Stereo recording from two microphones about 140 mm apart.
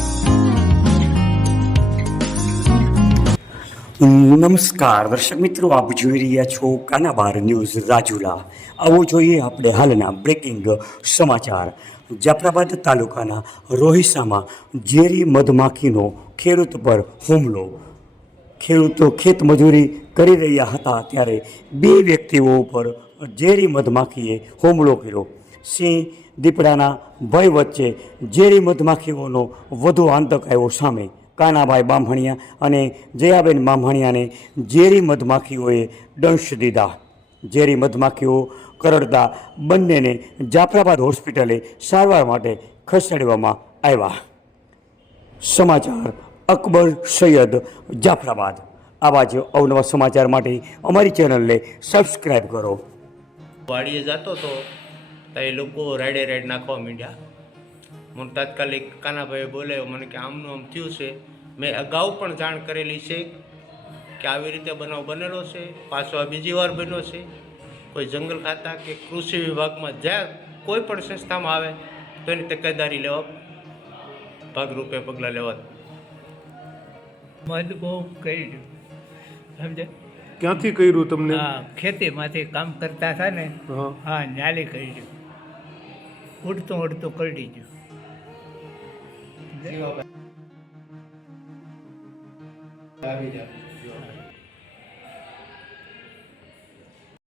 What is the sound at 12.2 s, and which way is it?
Speech, centre (ahead or behind).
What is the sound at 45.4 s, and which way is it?
A man's voice, 35° left (ahead or behind).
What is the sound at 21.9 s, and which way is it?
A man's voice, 45° left (ahead or behind).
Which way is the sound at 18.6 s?
30° left (ahead or behind).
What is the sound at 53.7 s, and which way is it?
A man's voice, 15° right (ahead or behind).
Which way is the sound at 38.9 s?
40° left (ahead or behind).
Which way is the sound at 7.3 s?
50° left (ahead or behind).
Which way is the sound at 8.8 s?
35° left (ahead or behind).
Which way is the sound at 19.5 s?
30° left (ahead or behind).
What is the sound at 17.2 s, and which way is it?
A man's voice, 15° left (ahead or behind).